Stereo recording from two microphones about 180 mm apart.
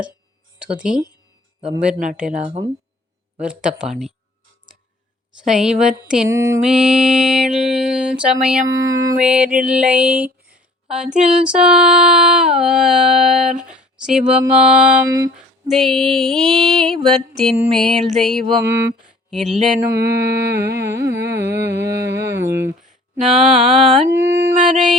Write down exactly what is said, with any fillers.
துதி கம்பீர் நாட்டிய ராகம் விருத்தப்பாணி. சைவத்தின் மேல் சமயம் வேறில்லை, அதில் சார் சிவமாம் தெய்வத்தின் மேல் தெய்வம் இல்லெனும் நான் மறை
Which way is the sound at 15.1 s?
20° right (ahead or behind).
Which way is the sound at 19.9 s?
65° right (ahead or behind).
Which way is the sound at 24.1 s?
15° right (ahead or behind).